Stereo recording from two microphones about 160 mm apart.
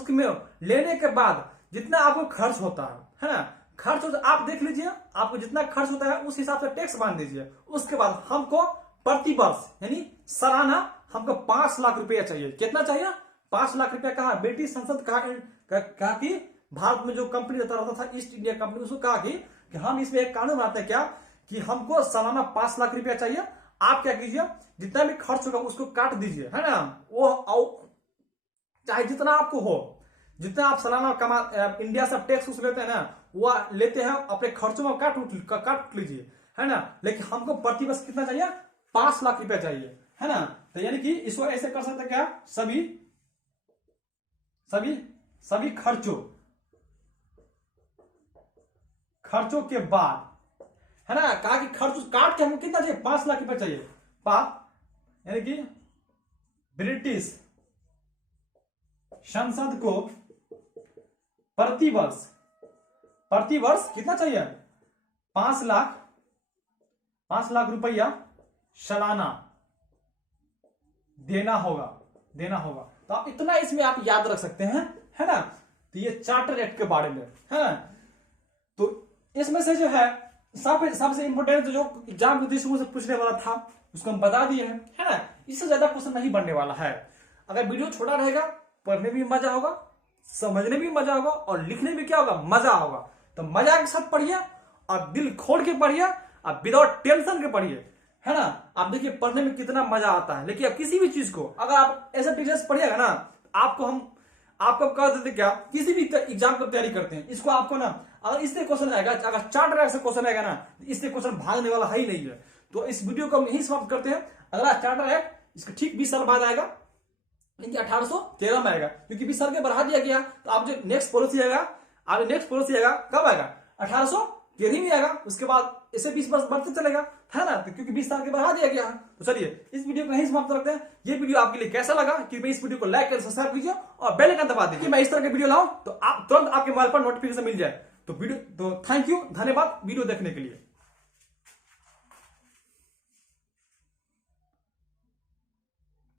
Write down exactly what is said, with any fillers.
में लेने के बाद जितना आपको खर्च होता है है ना, खर्च होता आप देख लीजिए, आपको जितना खर्च होता है उस हिसाब से टैक्स बांध दीजिए। उसके बाद हमको प्रति वर्ष यानी सालाना हमको पांच लाख रुपया चाहिए। कितना चाहिए? पांच लाख रुपया। कहा ब्रिटिश संसद कहा, कहा कि भारत में जो कंपनी रहता था ईस्ट इंडिया कंपनी, उसको कहा कि, कि हम इसमें एक कानून बनाते हैं क्या कि हमको सालाना पांच लाख रुपया चाहिए। आप क्या कीजिए, जितना भी खर्च होगा उसको काट दीजिए, है ना, वो चाहे जितना आपको हो, जितना आप सालाना कमा इंडिया से टैक्स उस लेते हैं ना, वो लेते हैं अपने खर्चों में काट काट लीजिए, है ना, लेकिन हमको प्रति वर्ष कितना चाहिए? पांच लाख रुपया चाहिए, है ना। तो यानी कि इसको ऐसे कर सकते हैं क्या, सभी सभी सभी खर्चों खर्चों के बाद, है ना, कहा कि खर्च काट के हमको कितना चाहिए? पांच लाख रुपया चाहिए। पांच यानी कि ब्रिटिश संसद को प्रति वर्ष प्रति वर्ष कितना चाहिए? पांच लाख पांच लाख रुपया सालाना देना होगा देना होगा। तो आप इतना इसमें आप याद रख सकते हैं, है ना। तो ये चार्टर एक्ट के बारे में, है ना। तो इसमें से जो है सब सबसे इंपोर्टेंट जो एग्जाम के दृष्टिकोण से पूछने वाला था उसको हम बता दिए हैं, है ना। इससे ज्यादा क्वेश्चन नहीं बनने वाला है। अगर वीडियो छोटा रहेगा, पढ़ने में भी मजा होगा, समझने में भी मजा होगा और लिखने में क्या होगा? मजा होगा। तो मजा के साथ पढ़िए और दिल खोल के पढ़िए और विदाउट टेंशन के पढ़िए, है ना। आप देखिए पढ़ने में कितना मजा आता है। लेकिन किसी भी चीज को अगर आप ऐसे तरीके से पढ़िएगा ना, आपको हम आपको कह देते क्या, किसी भी एग्जाम की तैयारी करते हैं, इसको आपको ना अगर इससे क्वेश्चन आएगा, अगर चार्ट रैंक से क्वेश्चन आएगा ना, इससे क्वेश्चन भागने वाला है ही नहीं है। तो इस वीडियो को हम यही समाप्त करते हैं। अगला चार्टर रैंक इसका ठीक बीस साल बाद आएगा, लेकिन अठारह सौ तेरह में आएगा, क्योंकि बीस साल के बढ़ा दिया गया। तो आप जो नेक्स्ट पॉलिसी आएगा, आप नेक्स्ट पॉलिसी आएगा कब आएगा? अठारह सौ तेरह में आएगा। उसके बाद इसे बीस वर्ष बढ़ते चलेगा, है ना, तो क्योंकि बीस साल के बढ़ा दिया गया है। तो चलिए इस वीडियो को यहीं समाप्त करते हैं। ये वीडियो आपके लिए कैसा लगा कि मैं इस वीडियो को लाइक कर सब्सक्राइब कीजिए और बेल आइकन दबा दीजिए। मैं इस तरह के वीडियो लाऊं तो आप तुरंत आपके मोबाइल पर नोटिफिकेशन मिल जाए। तो वीडियो तो थैंक यू, धन्यवाद वीडियो देखने के लिए।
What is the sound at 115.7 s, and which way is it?
A woman's voice, 35° right (ahead or behind).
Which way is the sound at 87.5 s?
30° right (ahead or behind).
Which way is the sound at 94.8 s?
15° right (ahead or behind).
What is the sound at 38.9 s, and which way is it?
Speech, 30° right (ahead or behind).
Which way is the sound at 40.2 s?
20° right (ahead or behind).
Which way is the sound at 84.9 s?
40° right (ahead or behind).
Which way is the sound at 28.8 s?
20° right (ahead or behind).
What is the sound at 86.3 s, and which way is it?
Speech, 15° right (ahead or behind).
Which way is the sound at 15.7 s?
15° right (ahead or behind).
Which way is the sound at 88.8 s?
15° right (ahead or behind).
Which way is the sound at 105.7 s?
25° right (ahead or behind).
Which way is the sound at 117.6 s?
30° right (ahead or behind).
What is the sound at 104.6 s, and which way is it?
Speech, 10° right (ahead or behind).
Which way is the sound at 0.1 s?
20° right (ahead or behind).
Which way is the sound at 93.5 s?
25° right (ahead or behind).